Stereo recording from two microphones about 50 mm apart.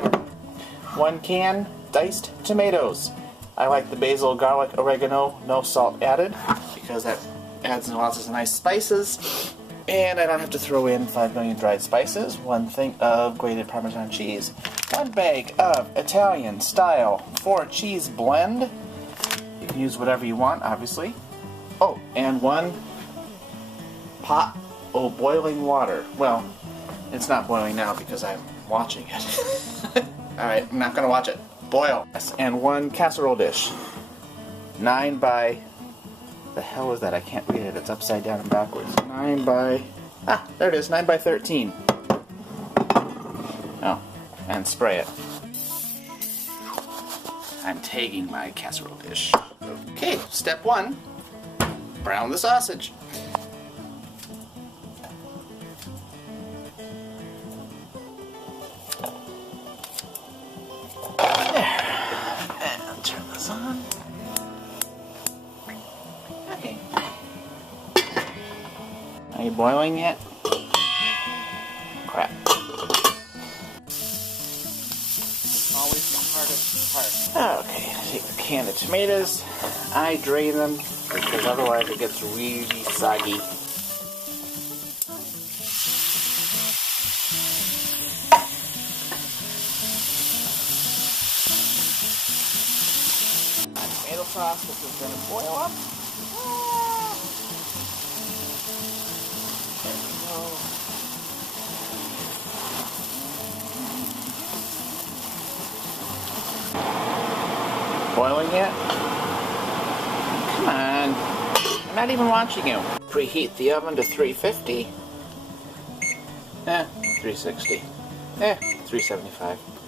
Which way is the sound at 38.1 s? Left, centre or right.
Left.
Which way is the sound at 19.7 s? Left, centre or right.
Centre.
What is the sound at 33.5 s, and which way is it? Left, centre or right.
Speech, left.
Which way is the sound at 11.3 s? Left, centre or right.
Centre.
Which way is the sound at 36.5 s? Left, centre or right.
Left.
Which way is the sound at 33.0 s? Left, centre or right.
Left.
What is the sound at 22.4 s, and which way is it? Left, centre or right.
Speech, centre.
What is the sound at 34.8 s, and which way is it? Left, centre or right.
Speech, left.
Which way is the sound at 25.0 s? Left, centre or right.
Centre.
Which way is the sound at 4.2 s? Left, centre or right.
Centre.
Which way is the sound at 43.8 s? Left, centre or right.
Left.